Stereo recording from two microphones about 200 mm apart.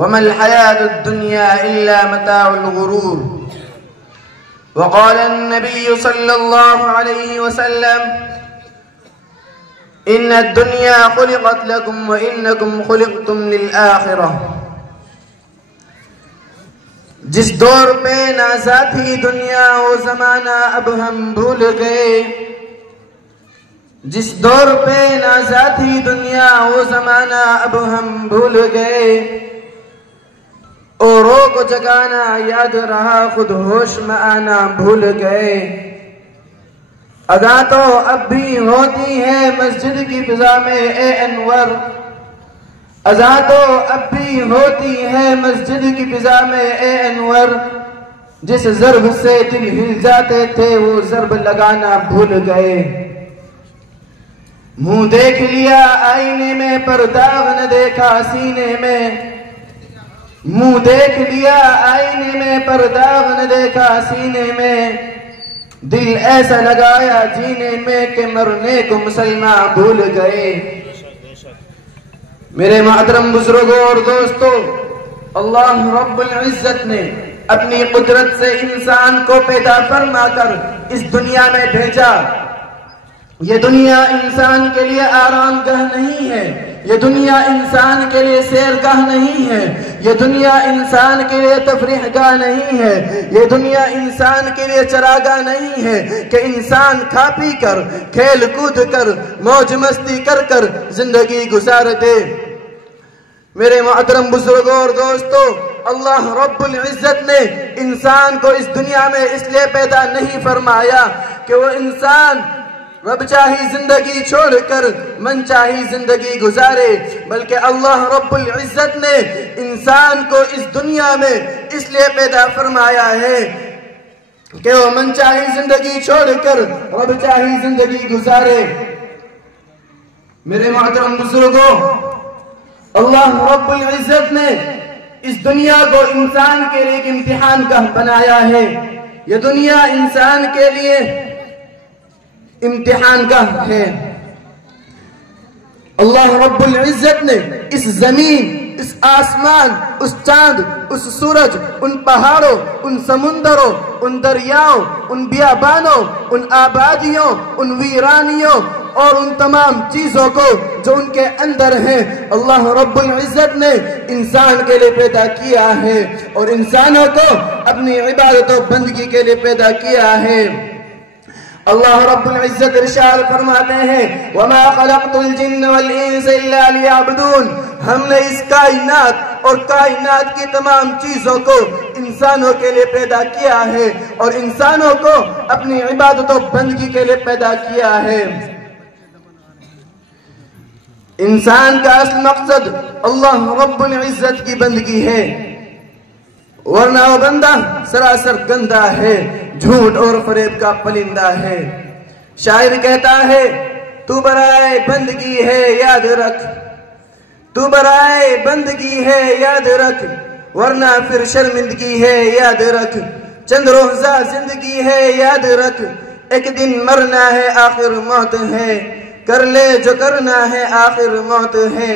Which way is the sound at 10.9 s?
Centre (ahead or behind).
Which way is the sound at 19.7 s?
15° left (ahead or behind).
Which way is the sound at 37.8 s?
10° left (ahead or behind).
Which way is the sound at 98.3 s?
20° left (ahead or behind).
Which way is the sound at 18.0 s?
15° left (ahead or behind).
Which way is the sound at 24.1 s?
30° left (ahead or behind).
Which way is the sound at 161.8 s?
50° right (ahead or behind).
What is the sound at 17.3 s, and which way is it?
A man's voice, 15° left (ahead or behind).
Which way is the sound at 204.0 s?
10° left (ahead or behind).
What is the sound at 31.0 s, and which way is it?
A man's voice, 20° right (ahead or behind).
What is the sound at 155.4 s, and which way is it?
A man's voice, 20° right (ahead or behind).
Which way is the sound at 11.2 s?
20° left (ahead or behind).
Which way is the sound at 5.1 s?
20° left (ahead or behind).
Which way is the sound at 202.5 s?
10° right (ahead or behind).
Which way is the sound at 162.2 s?
25° right (ahead or behind).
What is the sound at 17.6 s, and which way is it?
A man's voice, 5° right (ahead or behind).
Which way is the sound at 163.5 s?
50° right (ahead or behind).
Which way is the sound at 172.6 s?
15° right (ahead or behind).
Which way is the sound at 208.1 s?
10° left (ahead or behind).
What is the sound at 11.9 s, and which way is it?
A man's voice, 20° left (ahead or behind).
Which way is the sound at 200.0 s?
10° left (ahead or behind).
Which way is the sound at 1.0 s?
20° left (ahead or behind).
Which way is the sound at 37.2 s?
10° right (ahead or behind).